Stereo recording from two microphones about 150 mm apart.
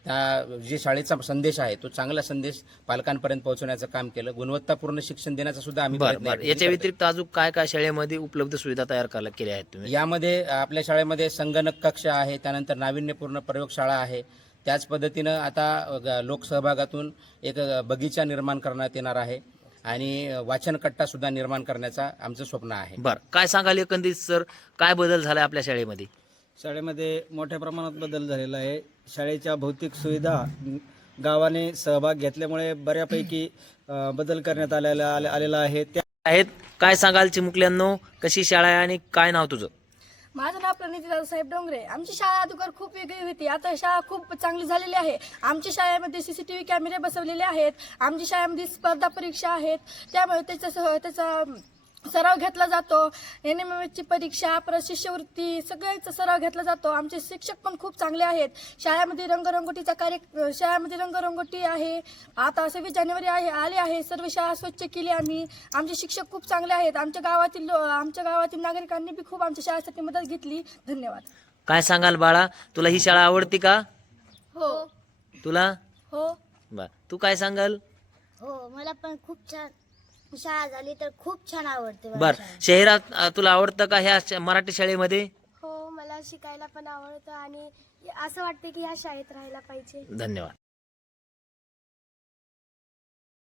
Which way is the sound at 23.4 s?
5° right (ahead or behind).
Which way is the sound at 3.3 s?
5° right (ahead or behind).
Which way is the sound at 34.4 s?
35° right (ahead or behind).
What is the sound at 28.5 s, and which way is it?
Speech, 30° right (ahead or behind).